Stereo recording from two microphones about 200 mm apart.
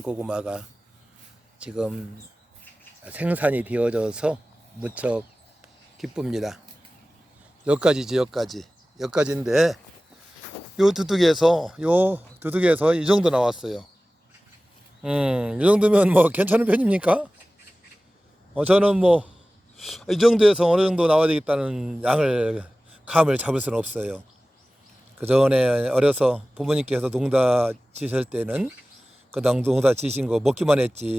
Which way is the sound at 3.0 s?
5° right (ahead or behind).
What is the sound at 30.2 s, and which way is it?
A man's voice, centre (ahead or behind).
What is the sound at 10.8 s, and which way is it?
Speech, centre (ahead or behind).